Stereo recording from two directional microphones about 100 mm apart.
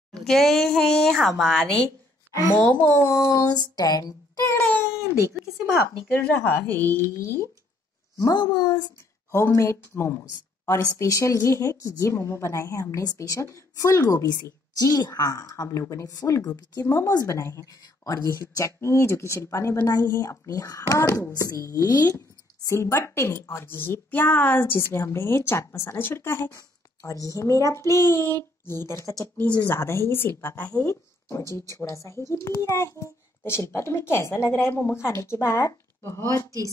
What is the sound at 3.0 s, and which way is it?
Speech, 30° left (ahead or behind).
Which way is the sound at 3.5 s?
45° left (ahead or behind).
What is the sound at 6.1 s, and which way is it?
Speech, 15° left (ahead or behind).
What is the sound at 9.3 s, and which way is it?
Speech, 25° left (ahead or behind).